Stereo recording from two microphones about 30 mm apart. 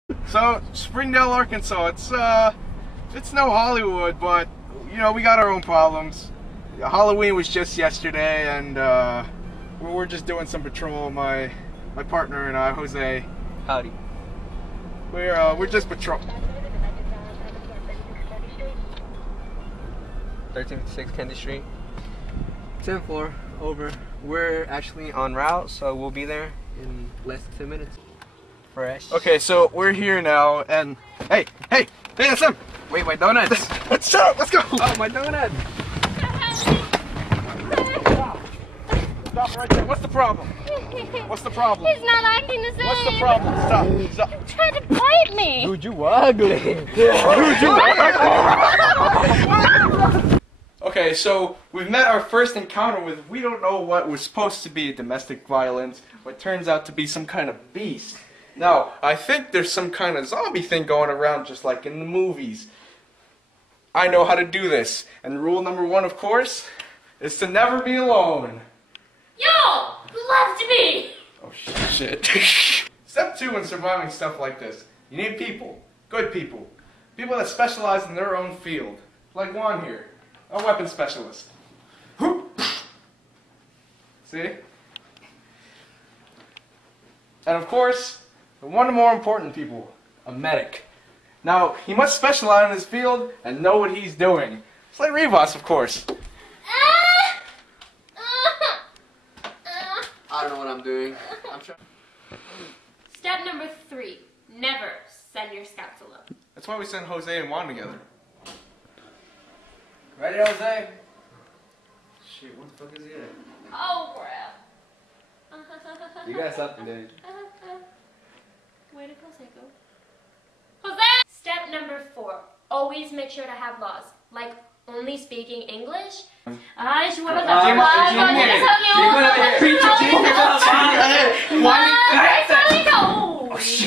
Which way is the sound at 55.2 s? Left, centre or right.
Right.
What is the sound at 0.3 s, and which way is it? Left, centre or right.
A man's voice, centre.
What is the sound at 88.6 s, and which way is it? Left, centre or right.
A man's voice, centre.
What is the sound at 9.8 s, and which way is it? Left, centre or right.
Speech, left.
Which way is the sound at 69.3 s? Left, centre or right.
Right.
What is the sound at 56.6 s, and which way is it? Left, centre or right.
Speech, centre.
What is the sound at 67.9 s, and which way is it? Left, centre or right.
A man's voice, left.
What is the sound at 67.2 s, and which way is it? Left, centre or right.
Speech, left.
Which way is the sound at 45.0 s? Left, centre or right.
Left.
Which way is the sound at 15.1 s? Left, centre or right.
Left.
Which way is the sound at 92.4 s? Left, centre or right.
Right.